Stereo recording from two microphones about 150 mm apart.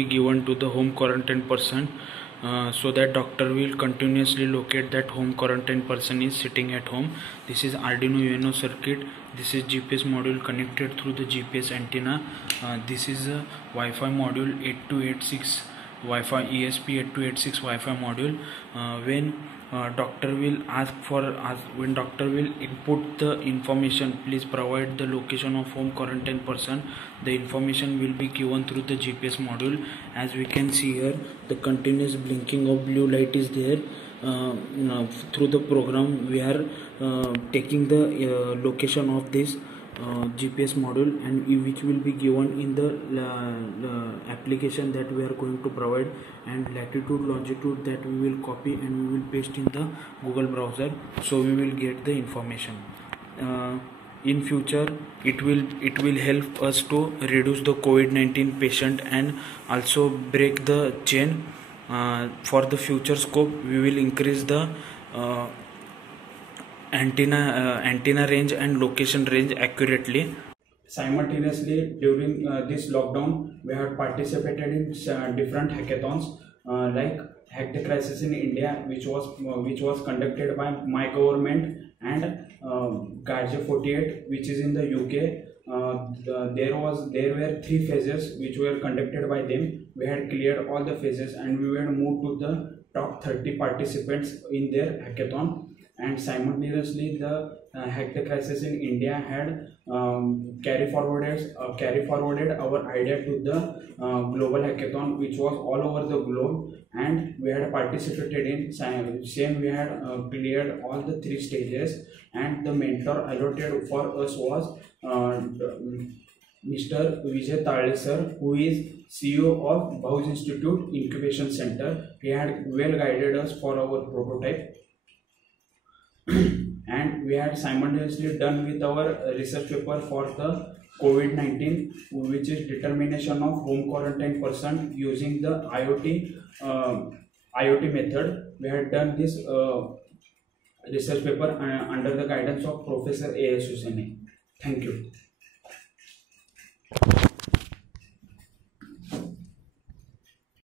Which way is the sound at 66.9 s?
5° left (ahead or behind).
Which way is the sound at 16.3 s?
5° left (ahead or behind).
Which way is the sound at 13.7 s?
5° left (ahead or behind).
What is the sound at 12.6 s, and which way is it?
Speech, 20° left (ahead or behind).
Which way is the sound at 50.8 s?
5° left (ahead or behind).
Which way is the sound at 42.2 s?
15° left (ahead or behind).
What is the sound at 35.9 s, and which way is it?
Speech, 15° left (ahead or behind).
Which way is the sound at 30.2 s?
Centre (ahead or behind).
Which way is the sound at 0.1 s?
5° left (ahead or behind).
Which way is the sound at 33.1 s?
20° left (ahead or behind).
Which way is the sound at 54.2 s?
5° left (ahead or behind).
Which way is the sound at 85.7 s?
Centre (ahead or behind).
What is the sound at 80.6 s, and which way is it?
Speech, centre (ahead or behind).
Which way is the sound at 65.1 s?
5° left (ahead or behind).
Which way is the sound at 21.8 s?
10° left (ahead or behind).